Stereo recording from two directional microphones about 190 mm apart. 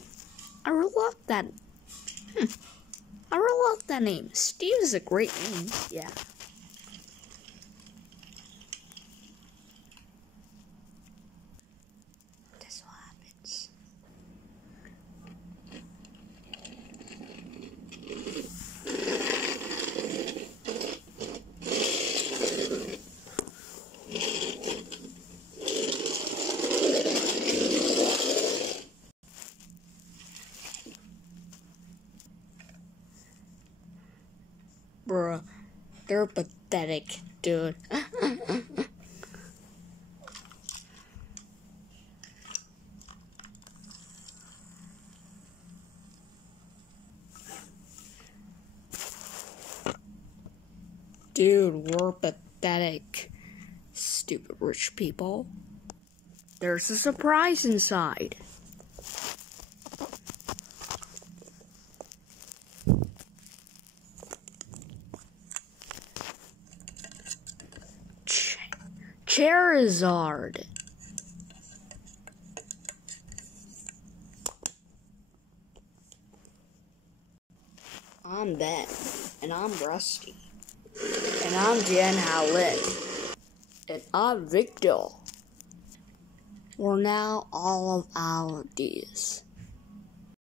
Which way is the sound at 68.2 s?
15° right (ahead or behind).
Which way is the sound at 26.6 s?
10° right (ahead or behind).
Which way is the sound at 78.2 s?
40° left (ahead or behind).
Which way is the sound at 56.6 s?
10° right (ahead or behind).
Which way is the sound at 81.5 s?
5° right (ahead or behind).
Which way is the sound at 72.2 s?
35° right (ahead or behind).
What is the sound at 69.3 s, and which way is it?
A woman's voice, 5° right (ahead or behind).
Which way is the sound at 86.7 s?
20° left (ahead or behind).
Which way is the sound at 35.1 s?
5° right (ahead or behind).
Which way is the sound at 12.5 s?
Centre (ahead or behind).